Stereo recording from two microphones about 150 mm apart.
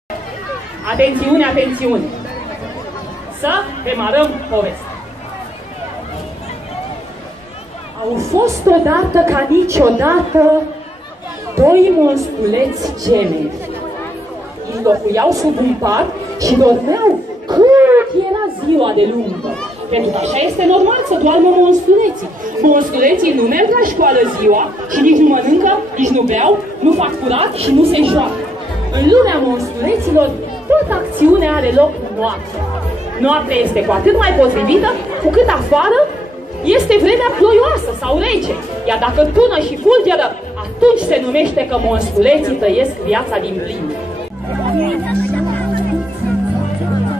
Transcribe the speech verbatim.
Attenzione, attenzione. Să demarăm povestea. Au fost odată ca niciodată doi monstruleți gemeni. Ei locuiau sub un pat și dormeau cât era ziua de lungă. Pentru că așa este normal să doarmă monstruleții. Monstruleții nu merg la școală ziua și nici nu mănâncă, nici nu beau, nu fac curat și nu se joacă. În lumea monstruleților, toată acțiunea are loc noaptea. Noaptea este cu atât mai potrivită cu cât afară este vremea ploioasă sau rece. Iar dacă tună și fulgeră, atunci se numește că monstruleții trăiesc viața din plin.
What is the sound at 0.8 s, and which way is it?
A woman's voice, 10° right (ahead or behind).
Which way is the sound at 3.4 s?
15° right (ahead or behind).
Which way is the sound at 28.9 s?
25° right (ahead or behind).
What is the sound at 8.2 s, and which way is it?
A woman's voice, 20° right (ahead or behind).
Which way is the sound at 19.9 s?
45° right (ahead or behind).